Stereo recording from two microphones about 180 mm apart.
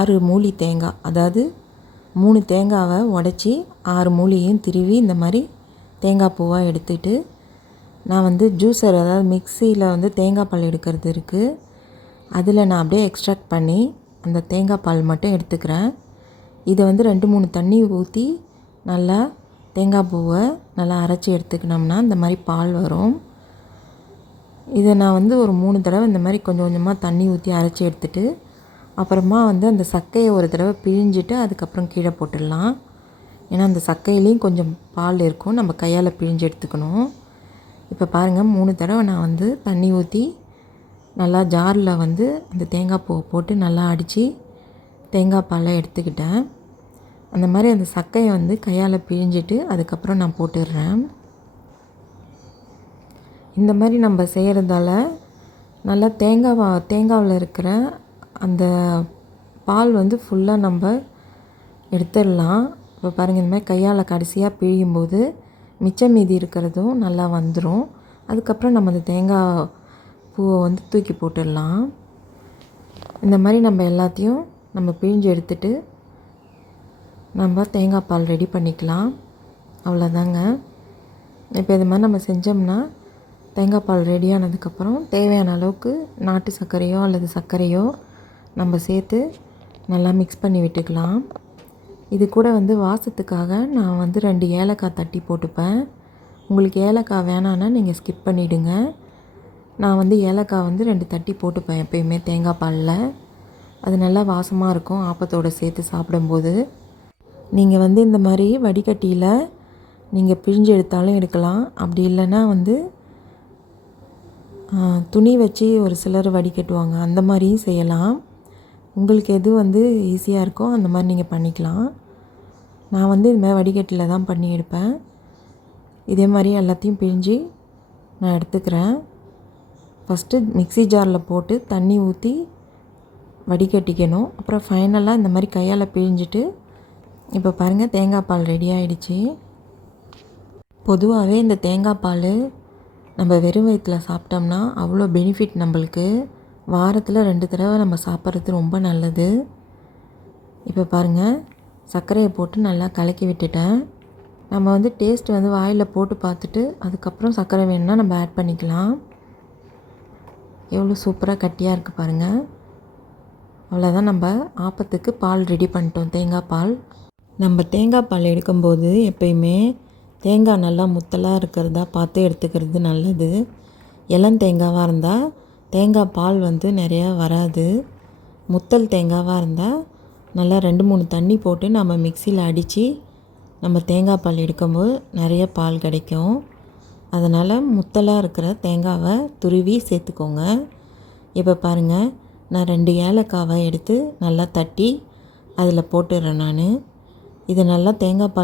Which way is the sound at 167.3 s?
40° left (ahead or behind).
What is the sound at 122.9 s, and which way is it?
Speech, 30° left (ahead or behind).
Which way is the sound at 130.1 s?
30° left (ahead or behind).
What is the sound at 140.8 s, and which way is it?
A woman's voice, 30° left (ahead or behind).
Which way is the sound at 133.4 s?
30° left (ahead or behind).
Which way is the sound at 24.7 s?
25° left (ahead or behind).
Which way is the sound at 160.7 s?
20° left (ahead or behind).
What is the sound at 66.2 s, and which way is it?
A woman's voice, 25° left (ahead or behind).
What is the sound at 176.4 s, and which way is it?
A woman's voice, 40° left (ahead or behind).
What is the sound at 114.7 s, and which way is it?
A woman's voice, 30° left (ahead or behind).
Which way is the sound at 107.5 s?
40° left (ahead or behind).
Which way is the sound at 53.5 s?
20° left (ahead or behind).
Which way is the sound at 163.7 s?
25° left (ahead or behind).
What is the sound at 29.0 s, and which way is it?
Speech, 15° left (ahead or behind).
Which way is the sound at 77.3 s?
20° left (ahead or behind).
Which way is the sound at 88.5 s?
20° left (ahead or behind).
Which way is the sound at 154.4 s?
20° left (ahead or behind).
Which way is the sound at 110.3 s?
30° left (ahead or behind).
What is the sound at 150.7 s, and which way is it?
A woman's voice, 25° left (ahead or behind).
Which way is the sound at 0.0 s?
25° left (ahead or behind).